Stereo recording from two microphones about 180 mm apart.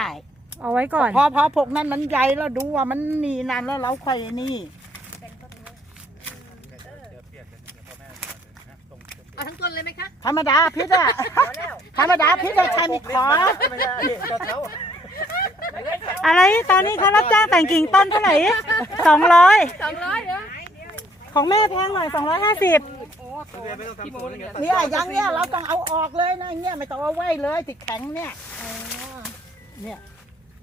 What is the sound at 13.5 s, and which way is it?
Speech, 55° left (ahead or behind).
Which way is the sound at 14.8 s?
25° left (ahead or behind).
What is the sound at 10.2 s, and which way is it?
A woman's voice, 20° left (ahead or behind).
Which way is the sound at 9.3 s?
60° left (ahead or behind).